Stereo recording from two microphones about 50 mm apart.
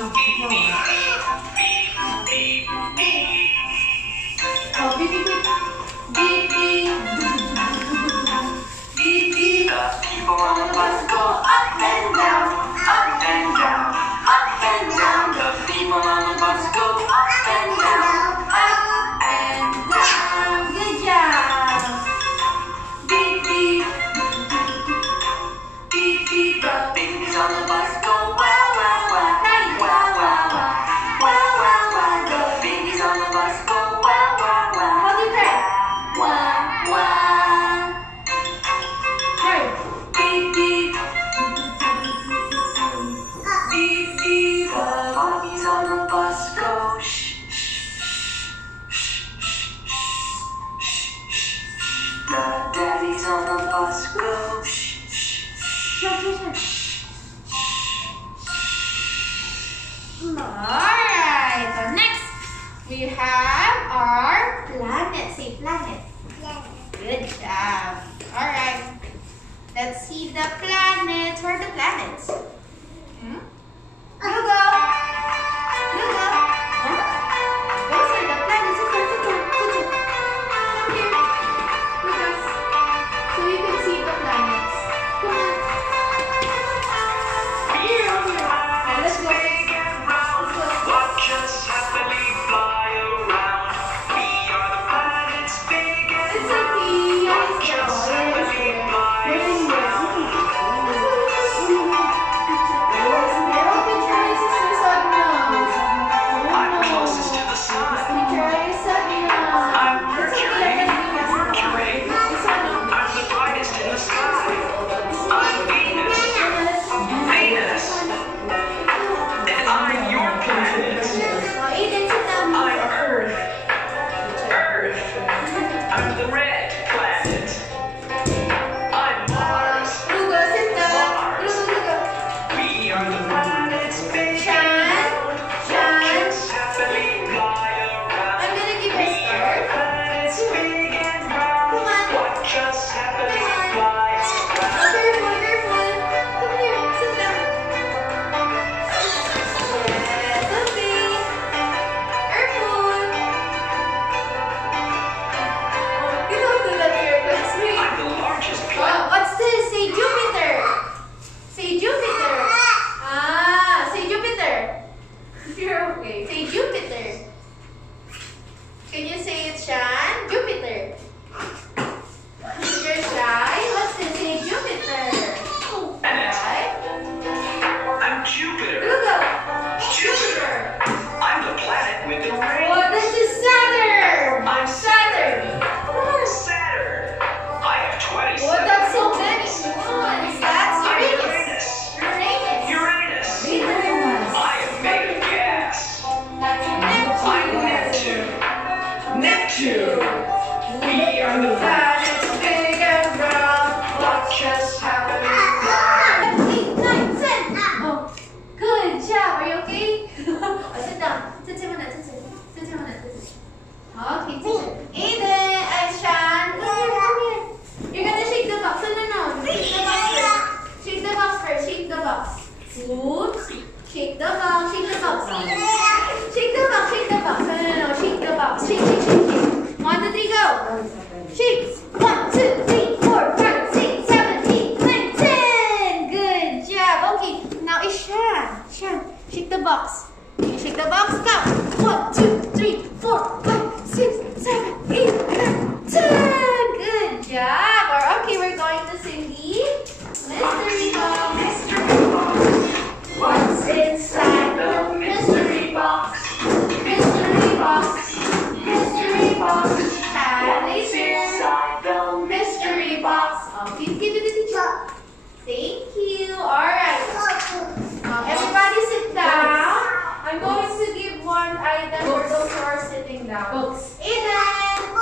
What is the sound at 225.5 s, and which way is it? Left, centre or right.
Children playing, centre.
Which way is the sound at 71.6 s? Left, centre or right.
Centre.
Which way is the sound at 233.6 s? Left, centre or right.
Centre.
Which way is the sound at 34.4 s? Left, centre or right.
Centre.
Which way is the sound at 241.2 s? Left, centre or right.
Centre.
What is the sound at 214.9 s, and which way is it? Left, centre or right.
Child singing, left.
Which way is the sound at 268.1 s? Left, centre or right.
Centre.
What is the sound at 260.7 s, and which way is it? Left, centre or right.
Music, left.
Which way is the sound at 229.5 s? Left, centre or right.
Centre.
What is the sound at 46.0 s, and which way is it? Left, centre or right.
Music, left.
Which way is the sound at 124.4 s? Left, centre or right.
Centre.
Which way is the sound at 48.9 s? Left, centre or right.
Left.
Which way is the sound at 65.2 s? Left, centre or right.
Left.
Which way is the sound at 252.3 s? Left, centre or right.
Centre.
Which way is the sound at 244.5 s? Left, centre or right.
Left.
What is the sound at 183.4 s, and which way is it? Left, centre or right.
Child singing, centre.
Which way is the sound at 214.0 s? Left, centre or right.
Centre.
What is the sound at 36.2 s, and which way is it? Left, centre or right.
Music, centre.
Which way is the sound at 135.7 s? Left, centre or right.
Centre.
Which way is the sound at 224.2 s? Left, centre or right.
Centre.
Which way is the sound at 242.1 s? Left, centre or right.
Centre.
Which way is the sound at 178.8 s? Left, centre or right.
Left.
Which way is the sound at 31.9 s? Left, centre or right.
Centre.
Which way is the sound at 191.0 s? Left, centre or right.
Centre.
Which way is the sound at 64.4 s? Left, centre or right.
Centre.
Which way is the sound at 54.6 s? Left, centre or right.
Left.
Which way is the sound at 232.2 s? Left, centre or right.
Centre.